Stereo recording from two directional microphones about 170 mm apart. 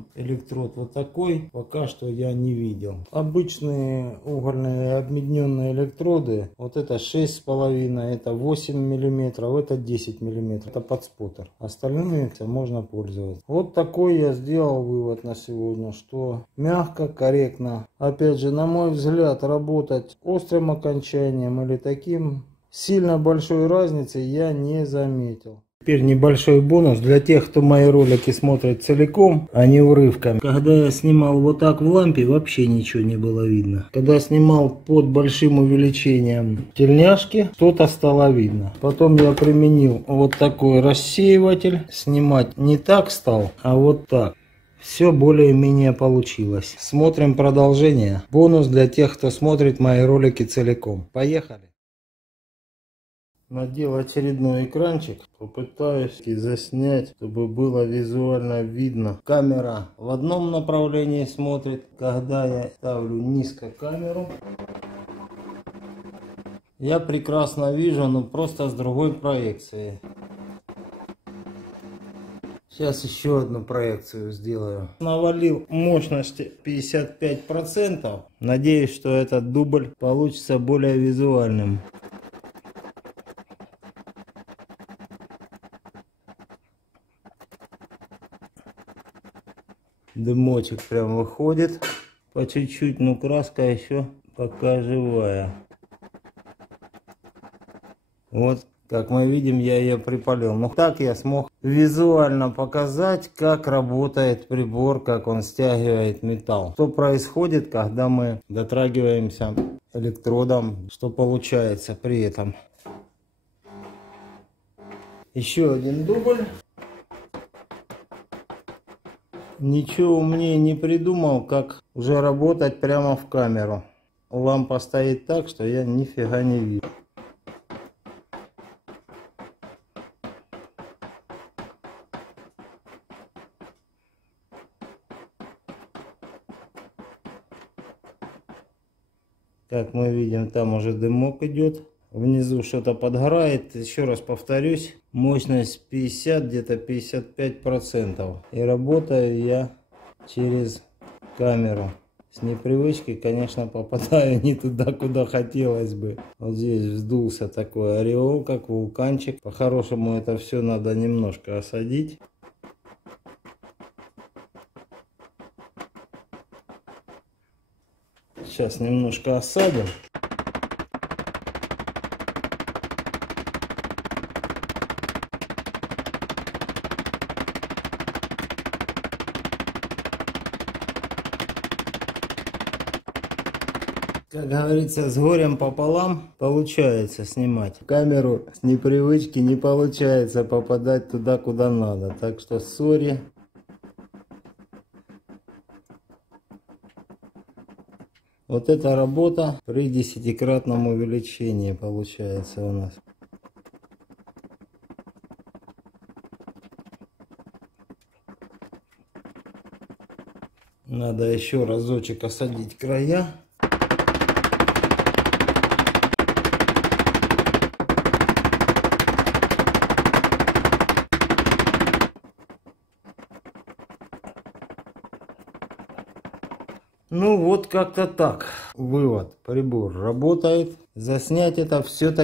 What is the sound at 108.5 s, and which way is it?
A man's voice, 35° left (ahead or behind).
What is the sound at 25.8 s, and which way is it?
Speech, 10° left (ahead or behind).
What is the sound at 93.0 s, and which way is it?
Speech, 60° left (ahead or behind).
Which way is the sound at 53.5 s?
10° left (ahead or behind).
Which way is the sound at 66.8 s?
30° left (ahead or behind).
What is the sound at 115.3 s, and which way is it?
Speech, 40° left (ahead or behind).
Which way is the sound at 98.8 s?
20° left (ahead or behind).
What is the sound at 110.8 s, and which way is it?
Speech, 45° left (ahead or behind).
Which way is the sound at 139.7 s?
30° left (ahead or behind).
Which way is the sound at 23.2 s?
20° left (ahead or behind).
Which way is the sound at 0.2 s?
50° left (ahead or behind).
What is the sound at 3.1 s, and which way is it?
Speech, 25° left (ahead or behind).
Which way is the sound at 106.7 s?
15° left (ahead or behind).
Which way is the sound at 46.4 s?
Centre (ahead or behind).